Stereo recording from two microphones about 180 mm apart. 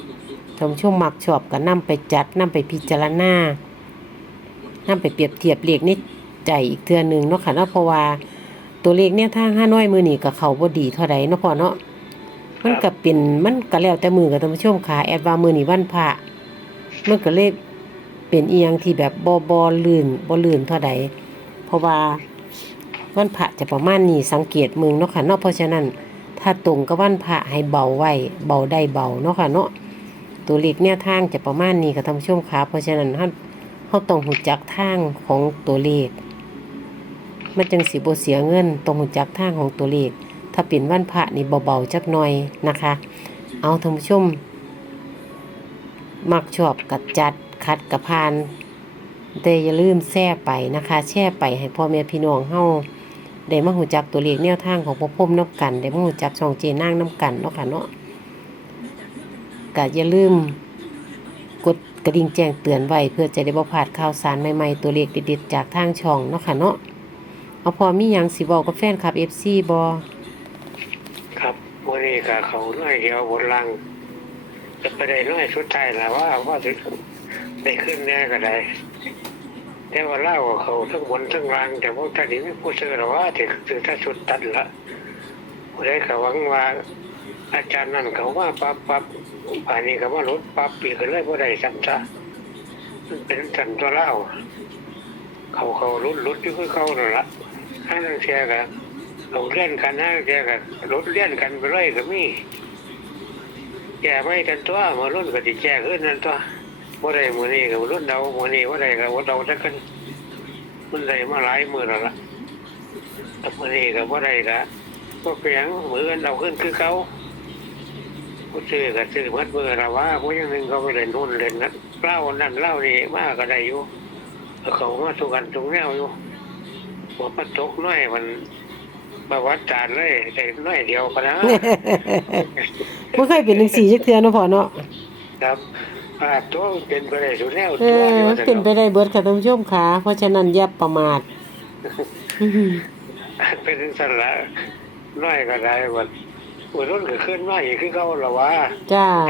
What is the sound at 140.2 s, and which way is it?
A woman's voice, 20° right (ahead or behind).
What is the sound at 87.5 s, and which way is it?
Speech, 25° left (ahead or behind).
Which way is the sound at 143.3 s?
25° left (ahead or behind).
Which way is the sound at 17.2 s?
15° right (ahead or behind).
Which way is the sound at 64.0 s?
5° right (ahead or behind).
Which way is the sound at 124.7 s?
25° left (ahead or behind).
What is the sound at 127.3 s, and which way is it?
Speech, 30° left (ahead or behind).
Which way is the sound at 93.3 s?
25° left (ahead or behind).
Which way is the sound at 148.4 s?
20° left (ahead or behind).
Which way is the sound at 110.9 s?
25° left (ahead or behind).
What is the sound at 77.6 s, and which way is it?
Speech, 25° left (ahead or behind).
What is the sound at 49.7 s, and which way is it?
A woman's voice, 5° right (ahead or behind).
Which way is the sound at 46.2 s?
5° right (ahead or behind).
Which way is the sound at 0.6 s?
10° right (ahead or behind).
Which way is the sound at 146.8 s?
25° left (ahead or behind).